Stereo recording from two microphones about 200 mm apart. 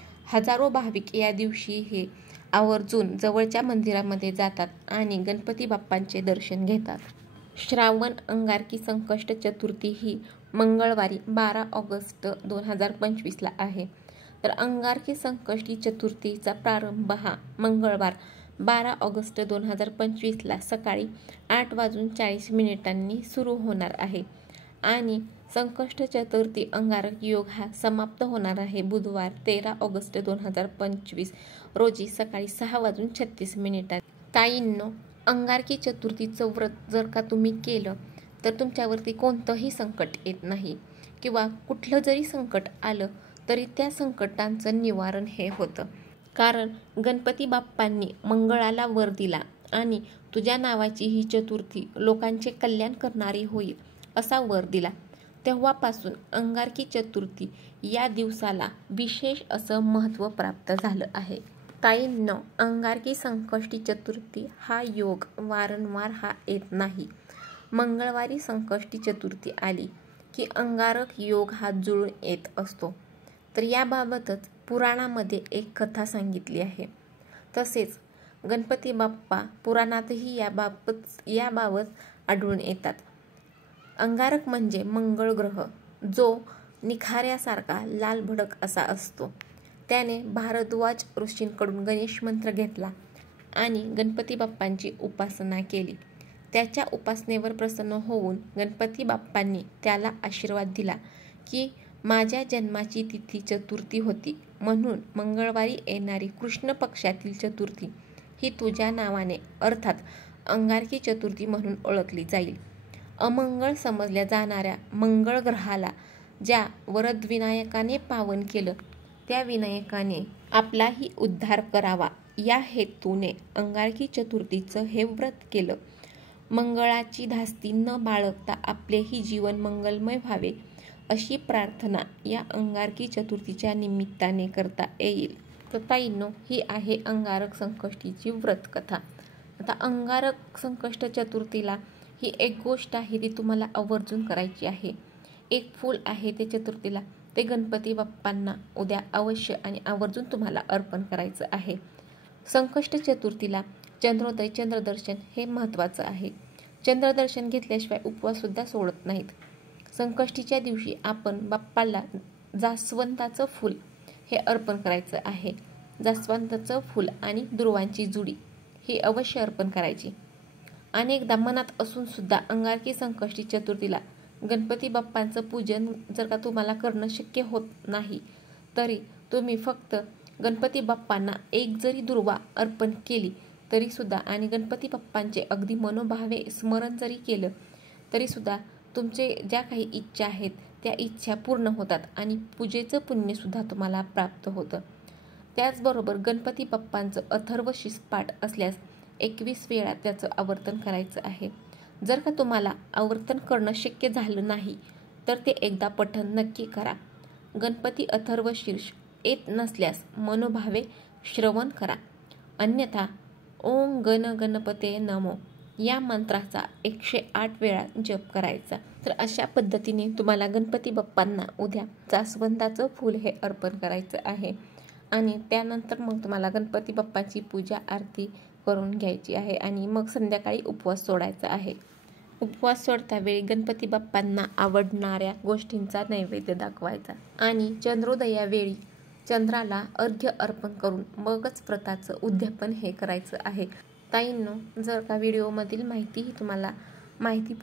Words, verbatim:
हजारो भाविक या दिवशी हे आवर्जून जवळच्या मंदिरामध्ये जातात आणि गणपती बाप्पांचे दर्शन घेतात. श्रावण अंगारकी संकष्ट चतुर्थी ही मंगळवारी बारा ऑगस्ट दोन हजार पंचवीसला आहे. तर अंगारकी संकष्टी चतुर्थीचा प्रारंभ हा मंगळवार बारा ऑगस्ट दोन हजार पंचवीसला सकाळी आठ वाजून चाळीस मिनिटांनी सुरू होणार आहे आणि संकष्ट चतुर्थी अंगारक योग हा समाप्त होणार आहे बुधवार तेरा ऑगस्ट दोन हजार पंचवीस रोजी सकाळी सहा वाजून छत्तीस मिनिटांनी. ताईंनो, अंगारकी चतुर्थीचं व्रत जर का तुम्ही केलं तर तुमच्यावरती कोणतंही संकट येत नाही किंवा कुठलं जरी संकट आलं तरी त्या संकटांचं निवारण हे होतं. कारण गणपती बाप्पांनी मंगळाला वर दिला आणि तुझ्या नावाची ही चतुर्थी लोकांचे कल्याण करणारी होईल असा वर दिला. तेव्हापासून अंगारकी चतुर्थी या दिवसाला विशेष असं महत्त्व प्राप्त झालं आहे. ताईंनो, अंगारकी संकष्टी चतुर्थी हा योग वारंवार हा येत नाही. मंगळवारी संकष्टी चतुर्थी आली की अंगारक योग हा जुळून येत असतो. तर याबाबतच पुराणामध्ये एक कथा सांगितली आहे. तसेच गणपती बाप्पा पुराणातही याबाबत याबाबत आढळून येतात. अंगारक म्हणजे मंगळ ग्रह, जो निखाऱ्यासारखा लाल भडक असा असतो. त्याने भारद्वाज ऋषींकडून गणेश मंत्र घेतला आणि गणपती बाप्पांची उपासना केली. त्याच्या उपासनेवर प्रसन्न होऊन गणपती बाप्पांनी त्याला आशीर्वाद दिला की माझ्या जन्माची तिथी चतुर्थी होती, म्हणून मंगळवारी येणारी कृष्ण पक्षातील चतुर्थी ही तुझ्या नावाने अर्थात अंगारकी चतुर्थी म्हणून ओळखली जाईल. अमंगळ समजल्या जाणाऱ्या मंगळ ग्रहाला ज्या वरदविनायकाने पावन केलं त्या विनायकाने आपलाही उद्धार करावा या हेतूने अंगारकी चतुर्थीचं हे व्रत केलं. मंगळाची धास्ती न बाळगता आपलेही जीवन मंगलमय व्हावे अशी प्रार्थना या अंगारकी चतुर्थीच्या निमित्ताने करता येईल. तर ताईंनो, ही आहे अंगारक संकष्टीची व्रतकथा. आता अंगारक संकष्ट चतुर्थीला ही एक गोष्ट आहे ती तुम्हाला आवर्जून करायची आहे. एक फूल आहे ते चतुर्थीला ते गणपती बाप्पांना उद्या अवश्य आणि आवर्जून तुम्हाला अर्पण करायचं आहे. संकष्ट चतुर्थीला चंद्रोदय चंद्रदर्शन हे महत्त्वाचं आहे. चंद्रदर्शन घेतल्याशिवाय उपवाससुद्धा सोडत नाहीत. संकष्टीच्या दिवशी आपण बाप्पाला जास्वंदाचं फूल हे अर्पण करायचं आहे. जास्वंदाचं फूल आणि दुर्वांची जुडी ही अवश्य अर्पण करायची. अनेकदा मनात असून सुद्धा अंगारकी संकष्टी चतुर्थीला गणपती बाप्पांचं पूजन जर का तुम्हाला करणं शक्य होत नाही तरी तुम्ही फक्त गणपती बाप्पांना एक जरी दुर्वा अर्पण केली तरीसुद्धा आणि गणपती बाप्पांचे अगदी मनोभावे स्मरण जरी केलं तरीसुद्धा तुमचे ज्या काही इच्छा आहेत त्या इच्छा पूर्ण होतात आणि पूजेचं पुण्यसुद्धा तुम्हाला प्राप्त होतं. त्याचबरोबर गणपती बाप्पांचं अथर्व शिसपाठ असल्यास एकवीस वेळा त्याचं आवर्तन करायचं आहे. जर का तुम्हाला आवर्तन करणं शक्य झालं नाही तर ते एकदा पठण नक्की करा. गणपती अथर्व शीर्ष येत नसल्यास मनोभावे श्रवण करा. अन्यथा ओम गण गणपते नमो या मंत्राचा एकशे आठ वेळा जप करायचा. तर अशा पद्धतीने तुम्हाला गणपती बाप्पांना उद्या जास्वंदाचं फूल हे अर्पण करायचं आहे आणि त्यानंतर मग तुम्हाला गणपती बाप्पाची पूजा आरती करून घ्यायची आहे आणि मग संध्याकाळी उपवास सोडायचा आहे. उपवास सोडता वेळी गणपती बाप्पांना आवडणाऱ्या गोष्टींचा नैवेद्य दाखवायचा आणि चंद्रोदयावेळी चंद्राला अर्घ्य अर्पण करून मगच व्रताचं उद्यापन हे करायचं आहे. ताईंनो, जर का व्हिडिओमधील माहिती ही तुम्हाला माहिती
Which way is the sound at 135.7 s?
25° right (ahead or behind).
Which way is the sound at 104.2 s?
5° right (ahead or behind).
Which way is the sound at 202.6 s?
25° right (ahead or behind).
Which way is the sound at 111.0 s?
5° right (ahead or behind).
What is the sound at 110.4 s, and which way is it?
A woman's voice, 30° right (ahead or behind).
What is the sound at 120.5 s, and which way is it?
A woman's voice, 30° right (ahead or behind).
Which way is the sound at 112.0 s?
30° right (ahead or behind).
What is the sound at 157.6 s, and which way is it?
A woman's voice, 25° right (ahead or behind).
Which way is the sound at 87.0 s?
30° right (ahead or behind).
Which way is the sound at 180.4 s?
20° right (ahead or behind).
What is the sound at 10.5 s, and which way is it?
A woman's voice, 10° right (ahead or behind).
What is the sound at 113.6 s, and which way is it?
A woman's voice, 25° right (ahead or behind).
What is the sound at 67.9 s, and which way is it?
A woman's voice, 25° right (ahead or behind).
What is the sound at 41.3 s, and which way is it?
A woman's voice, 30° right (ahead or behind).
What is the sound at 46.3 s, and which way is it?
A woman's voice, 30° right (ahead or behind).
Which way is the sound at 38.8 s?
25° right (ahead or behind).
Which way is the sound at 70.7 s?
25° right (ahead or behind).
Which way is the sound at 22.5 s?
30° right (ahead or behind).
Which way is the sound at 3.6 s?
20° right (ahead or behind).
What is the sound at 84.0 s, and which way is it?
A woman's voice, 25° right (ahead or behind).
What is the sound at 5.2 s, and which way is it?
A woman's voice, 30° right (ahead or behind).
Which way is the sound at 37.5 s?
5° right (ahead or behind).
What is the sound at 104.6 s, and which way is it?
A woman's voice, 20° right (ahead or behind).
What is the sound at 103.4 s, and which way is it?
A woman's voice, 25° right (ahead or behind).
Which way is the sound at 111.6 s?
15° right (ahead or behind).